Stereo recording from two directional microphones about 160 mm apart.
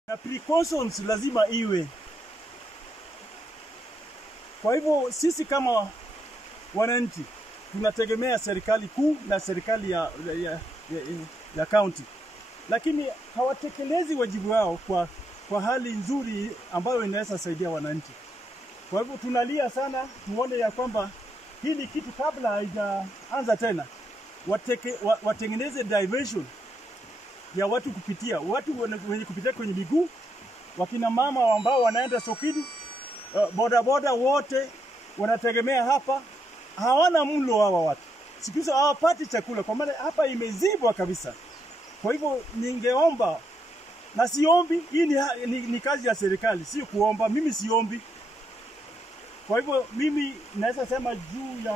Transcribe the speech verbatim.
na precautions lazima iwe. Kwa hivyo sisi kama wananchi tunategemea serikali kuu na serikali ya ya, ya, ya county, lakini hawatekelezi wajibu wao kwa kwa hali nzuri ambayo inaweza saidia wananchi. Kwa hivyo tunalia sana tuone ya kwamba hili kitu kabla haijaanza tena wateke, watengeneze diversion ya watu kupitia, watu wenye kupitia kwenye miguu, wakina mama ambao wanaenda sokini, uh, boda boda wote wanategemea hapa, hawana mlo hawa watu. Siku hizo hawapati chakula kwa maana hapa imezibwa kabisa. Kwa hivyo ningeomba, na siombi, hii ni, ni, ni kazi ya serikali, sio kuomba, mimi siombi. Kwa hivyo mimi naweza sema juu ya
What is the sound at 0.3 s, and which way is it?
Speech, 20° left (ahead or behind).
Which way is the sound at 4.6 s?
20° left (ahead or behind).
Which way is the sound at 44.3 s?
20° left (ahead or behind).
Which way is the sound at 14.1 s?
15° left (ahead or behind).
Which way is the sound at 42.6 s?
20° left (ahead or behind).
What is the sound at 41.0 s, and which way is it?
Speech, centre (ahead or behind).